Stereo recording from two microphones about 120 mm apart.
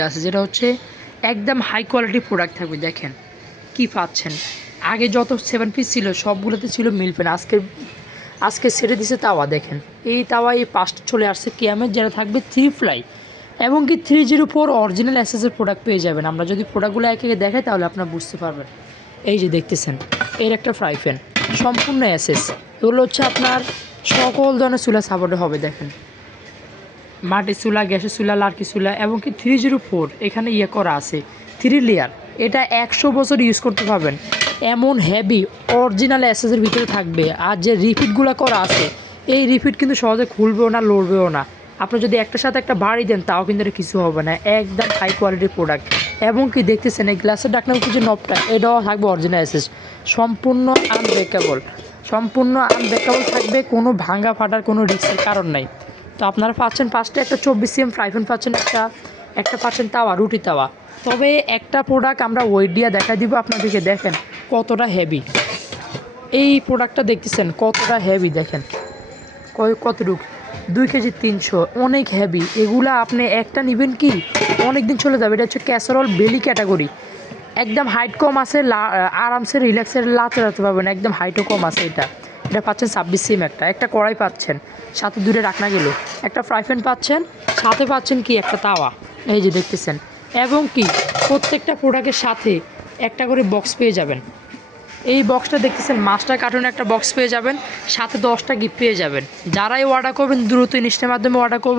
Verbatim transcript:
আছে, যেটা হচ্ছে একদম হাই কোয়ালিটি প্রোডাক্ট থাকবে। দেখেন কি পাচ্ছেন, আগে যত সেভেন পিস ছিল সবগুলোতে ছিল মিল পেন, আজকে আজকে সেটে দিছে তাওয়া। দেখেন এই তাওয়া এই পাঁচটা চলে আসছে কিয়ামের, যেটা থাকবে থ্রি ফ্লাই এবং কি three zero four original এসএসের product পেয়ে যাবেন। আমরা যদি প্রোডাক্টগুলো একে একে দেখাই তাহলে আপনারা বুঝতে পারবেন। এই যে দেখতেছেন এর একটা ফ্রাই প্যান সম্পূর্ণ এসএস, এগুলো হচ্ছে আপনার সকল ধরনের চুলা সাপোর্টে হবে। দেখেন মাটির চুলা, গ্যাসের চুলা, লার্কি চুলা এবং কি থ্রি জিরো ফোর এখানে ইয়ে করা আছে থ্রি লেয়ার, এটা একশো বছর ইউজ করতে পারবেন। এমন হেভি অরিজিনাল এসএসের ভিতরে থাকবে। আর যে রিপিটগুলো করা আছে এই রিপিট কিন্তু সহজে খুলবেও না, লড়বেও না। আপনি যদি একটার সাথে একটা বাড়ি দেন তাও কিন্তু এটা কিছু হবে না, একদম হাই কোয়ালিটির প্রোডাক্ট। এবং কি দেখতেছেন এই গ্লাসের ডাকনার যে নবটা এটাও থাকবে অরিজিনাল এসএস, সম্পূর্ণ আনব্রেকেবল, সম্পূর্ণ আনব্রেকেবল থাকবে, কোনো ভাঙা ফাটার কোনো রিস্কের কারণ নাই। তো আপনারা পাচ্ছেন পাঁচটা, একটা চব্বিশ সিএম ফ্রাই প্যান পাচ্ছেন, একটা একটা পাচ্ছেন তাওয়া, রুটি তাওয়া। তবে একটা প্রোডাক্ট আমরা ওয়েট দিয়ে দেখা দিব আপনাদেরকে, দেখেন কতটা হেভি এই প্রোডাক্টটা দেখতেছেন, কতটা হেভি দেখেন কতটুকু, দুই কেজি তিনশো, অনেক হেভি। এগুলা আপনি একটা নেবেন কি অনেক দিন চলে যাবে। এটা হচ্ছে ক্যাসারোল বেলি ক্যাটাগরি, একদম হাইট কম আছে, আরামসে রিল্যাক্সের লাচে রাখতে পারবেন, একদম হাইটও কম আছে। এটা এটা পাচ্ছেন ছাব্বিশ সিম, একটা একটা কড়াই পাচ্ছেন, সাথে দূরে রাখনা গেল একটা ফ্রাই প্যান পাচ্ছেন, সাথে পাচ্ছেন কি একটা তাওয়া, এই যে দেখতেছেন। এবং কি প্রত্যেকটা প্রোডাক্টের সাথে একটা করে বক্স পেয়ে যাবেন। এই বক্সটা দেখতেছেন মাস্টার কার্টুনে একটা বক্স পেয়ে যাবেন, সাথে দশটা গিফট পেয়ে যাবেন। যারাই অর্ডার করবেন দ্রুত ইনস্টার মাধ্যমে অর্ডার করবেন।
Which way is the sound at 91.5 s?
80° left.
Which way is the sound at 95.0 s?
45° left (ahead or behind).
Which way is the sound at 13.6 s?
35° left (ahead or behind).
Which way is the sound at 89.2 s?
45° left (ahead or behind).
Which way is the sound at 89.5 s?
30° left (ahead or behind).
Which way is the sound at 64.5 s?
60° left (ahead or behind).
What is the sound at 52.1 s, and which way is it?
Speech, 20° left (ahead or behind).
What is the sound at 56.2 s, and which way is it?
A woman's voice, 55° left (ahead or behind).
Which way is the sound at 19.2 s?
75° left (ahead or behind).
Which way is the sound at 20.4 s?
45° left (ahead or behind).